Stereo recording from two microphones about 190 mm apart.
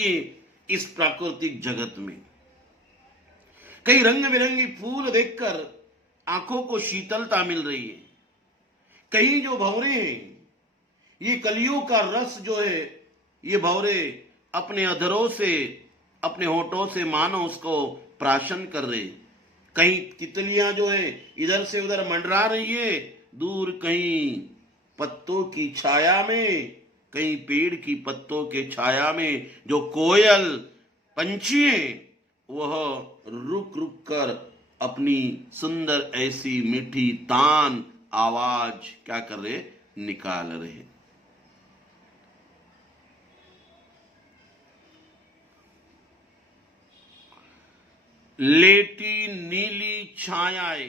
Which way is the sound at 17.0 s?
10° right (ahead or behind).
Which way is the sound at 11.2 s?
20° right (ahead or behind).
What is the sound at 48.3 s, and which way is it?
A man's voice, 10° right (ahead or behind).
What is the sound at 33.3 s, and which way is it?
A man's voice, 15° right (ahead or behind).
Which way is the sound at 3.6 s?
10° right (ahead or behind).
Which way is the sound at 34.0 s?
15° right (ahead or behind).